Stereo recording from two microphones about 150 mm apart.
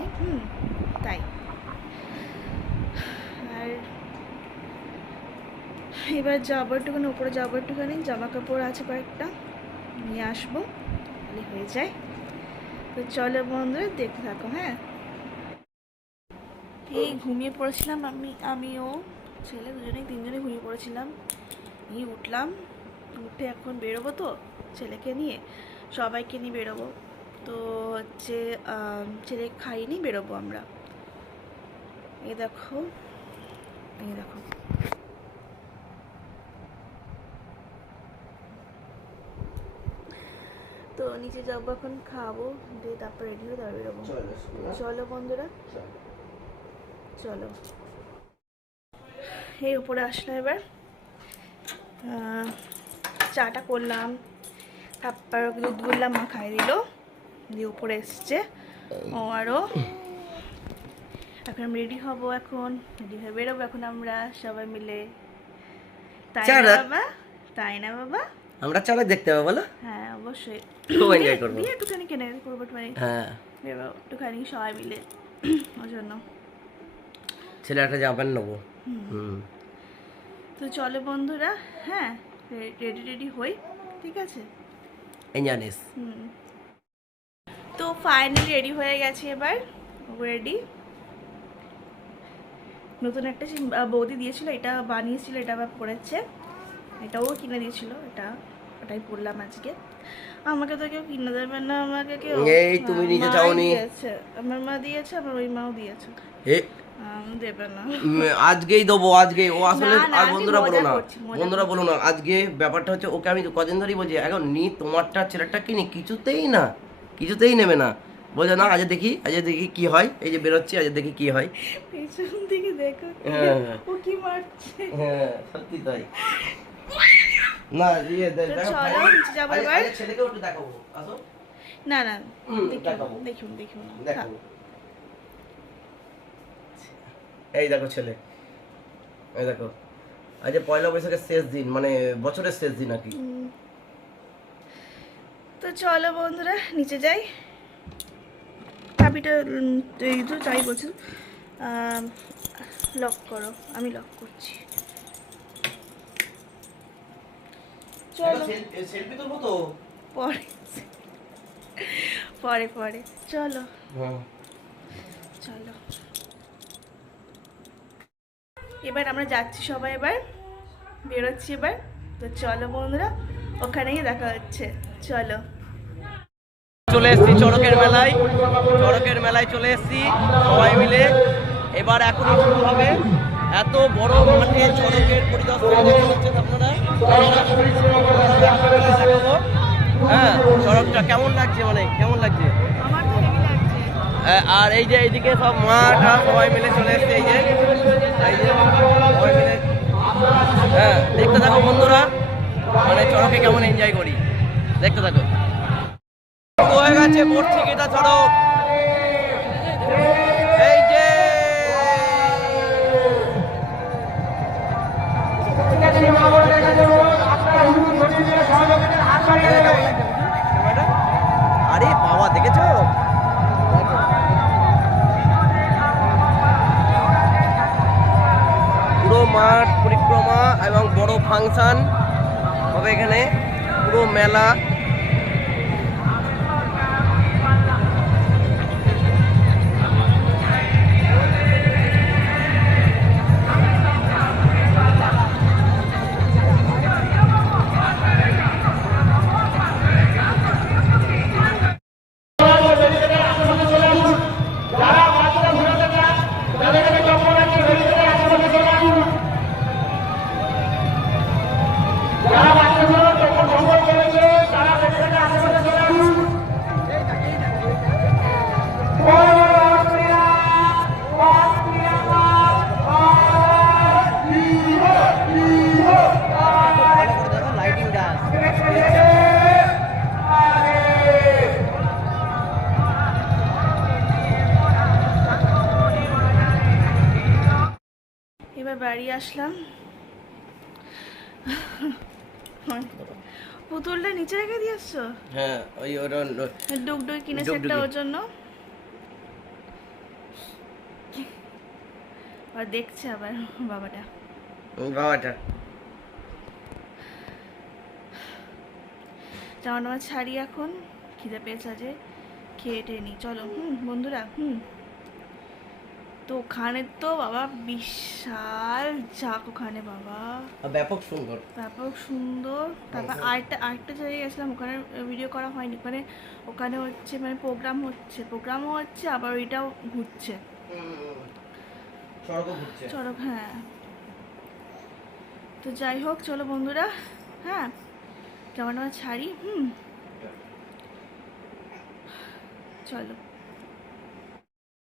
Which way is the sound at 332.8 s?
10° left (ahead or behind).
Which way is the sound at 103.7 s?
15° left (ahead or behind).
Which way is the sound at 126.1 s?
10° left (ahead or behind).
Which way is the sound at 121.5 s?
15° left (ahead or behind).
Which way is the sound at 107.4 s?
10° left (ahead or behind).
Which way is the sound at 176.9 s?
5° left (ahead or behind).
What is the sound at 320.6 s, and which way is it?
Speech, 90° right.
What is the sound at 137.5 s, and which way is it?
A woman's voice, 15° left (ahead or behind).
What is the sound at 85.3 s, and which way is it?
Speech, 30° right (ahead or behind).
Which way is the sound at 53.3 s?
5° left (ahead or behind).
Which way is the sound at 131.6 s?
5° left (ahead or behind).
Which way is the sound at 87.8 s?
5° left (ahead or behind).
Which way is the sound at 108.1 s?
30° right (ahead or behind).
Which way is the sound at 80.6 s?
10° left (ahead or behind).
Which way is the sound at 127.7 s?
75° right (ahead or behind).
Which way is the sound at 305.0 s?
25° right (ahead or behind).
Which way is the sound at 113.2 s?
Centre (ahead or behind).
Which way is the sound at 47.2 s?
20° right (ahead or behind).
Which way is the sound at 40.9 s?
15° right (ahead or behind).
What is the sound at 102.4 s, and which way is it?
Speech, 25° right (ahead or behind).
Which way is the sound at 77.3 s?
25° right (ahead or behind).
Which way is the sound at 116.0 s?
25° right (ahead or behind).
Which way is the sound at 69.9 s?
10° left (ahead or behind).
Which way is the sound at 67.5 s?
10° left (ahead or behind).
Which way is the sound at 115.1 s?
5° right (ahead or behind).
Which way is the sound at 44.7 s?
20° right (ahead or behind).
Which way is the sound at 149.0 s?
5° right (ahead or behind).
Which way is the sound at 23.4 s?
10° left (ahead or behind).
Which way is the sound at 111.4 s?
30° right (ahead or behind).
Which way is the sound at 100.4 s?
5° left (ahead or behind).